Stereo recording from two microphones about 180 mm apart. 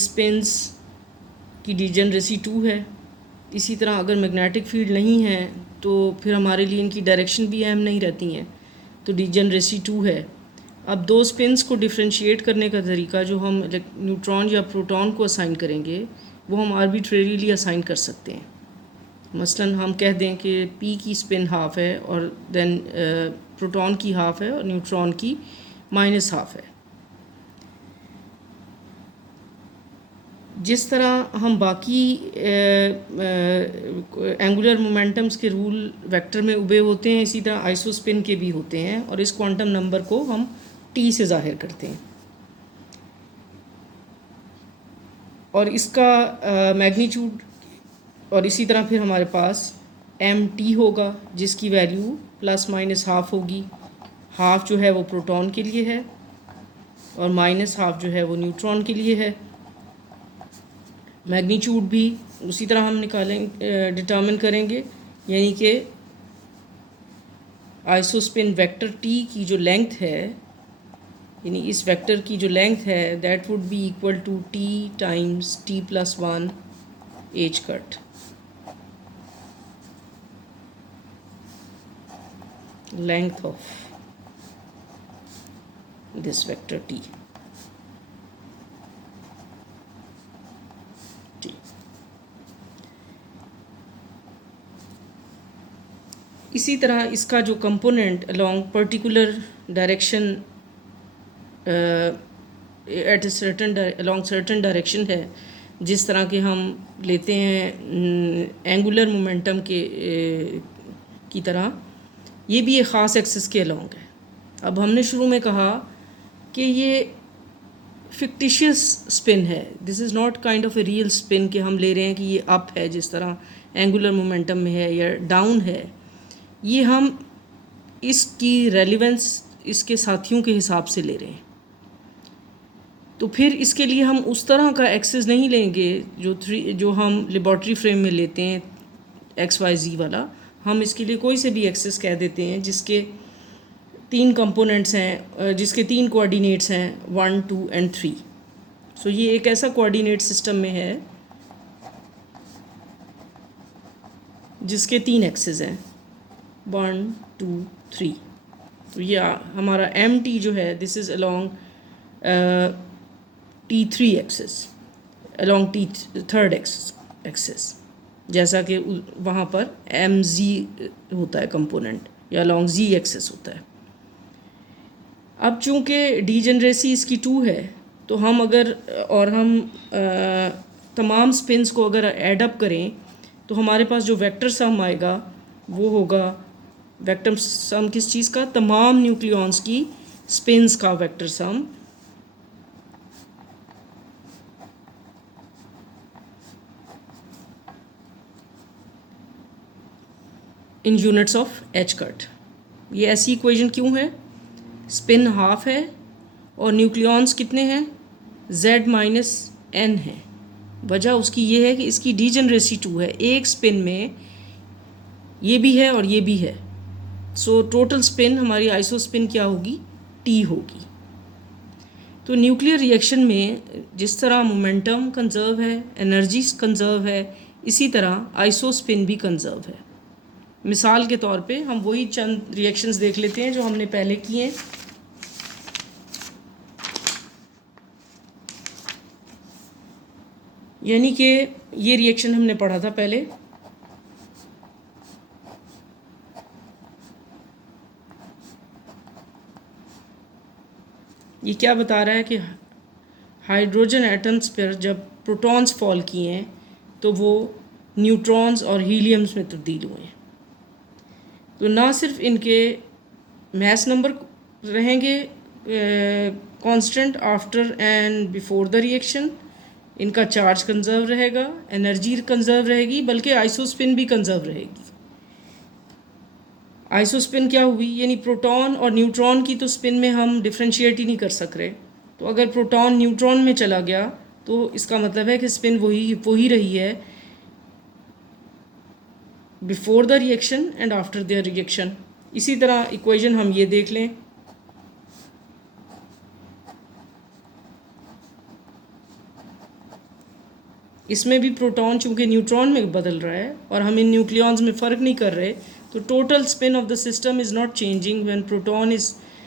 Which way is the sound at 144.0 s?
40° right (ahead or behind).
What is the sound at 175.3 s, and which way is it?
Speech, 40° right (ahead or behind).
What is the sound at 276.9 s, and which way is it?
Speech, 50° right (ahead or behind).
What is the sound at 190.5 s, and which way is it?
Speech, 40° right (ahead or behind).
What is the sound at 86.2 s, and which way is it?
Speech, 45° right (ahead or behind).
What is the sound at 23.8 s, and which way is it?
Speech, 45° right (ahead or behind).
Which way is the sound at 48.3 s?
40° right (ahead or behind).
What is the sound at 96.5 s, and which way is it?
Speech, 45° right (ahead or behind).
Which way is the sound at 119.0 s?
45° right (ahead or behind).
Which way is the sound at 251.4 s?
45° right (ahead or behind).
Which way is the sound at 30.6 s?
45° right (ahead or behind).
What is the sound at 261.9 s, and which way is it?
Speech, 45° right (ahead or behind).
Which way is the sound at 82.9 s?
45° right (ahead or behind).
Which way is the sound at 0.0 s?
40° right (ahead or behind).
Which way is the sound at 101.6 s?
45° right (ahead or behind).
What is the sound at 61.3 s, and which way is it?
Speech, 45° right (ahead or behind).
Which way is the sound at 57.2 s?
40° right (ahead or behind).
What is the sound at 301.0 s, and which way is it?
Speech, 45° right (ahead or behind).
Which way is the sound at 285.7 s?
45° right (ahead or behind).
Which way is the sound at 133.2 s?
45° right (ahead or behind).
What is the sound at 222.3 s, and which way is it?
Speech, 45° right (ahead or behind).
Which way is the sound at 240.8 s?
45° right (ahead or behind).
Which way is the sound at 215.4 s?
50° right (ahead or behind).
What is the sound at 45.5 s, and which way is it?
Speech, 40° right (ahead or behind).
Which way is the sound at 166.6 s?
45° right (ahead or behind).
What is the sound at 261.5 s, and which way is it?
Speech, 45° right (ahead or behind).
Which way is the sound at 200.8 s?
45° right (ahead or behind).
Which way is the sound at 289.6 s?
50° right (ahead or behind).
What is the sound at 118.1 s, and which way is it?
Speech, 45° right (ahead or behind).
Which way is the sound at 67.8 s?
40° right (ahead or behind).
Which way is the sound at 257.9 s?
45° right (ahead or behind).